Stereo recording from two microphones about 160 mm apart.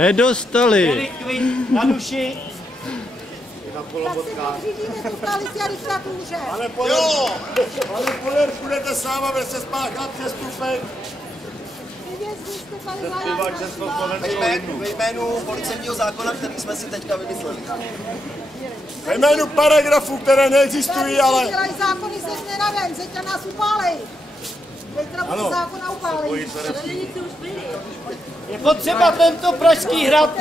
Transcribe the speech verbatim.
Nedostali. Relikvit na duši. Ale Poler, ale Poler, budete sám, abyste spáchal přestupek. Ve jménu policejního zákona, který jsme si teďka vymysleli. Ve jménu paragrafů, které neexistují, ale... Dělají zákony ze dne na ven, zeďka nás upálej. Ano, zákona upálej. Je potřeba tento Pražský hrad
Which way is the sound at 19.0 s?
Centre (ahead or behind).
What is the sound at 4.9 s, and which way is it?
Speech, centre (ahead or behind).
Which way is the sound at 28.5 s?
Centre (ahead or behind).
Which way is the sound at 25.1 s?
Centre (ahead or behind).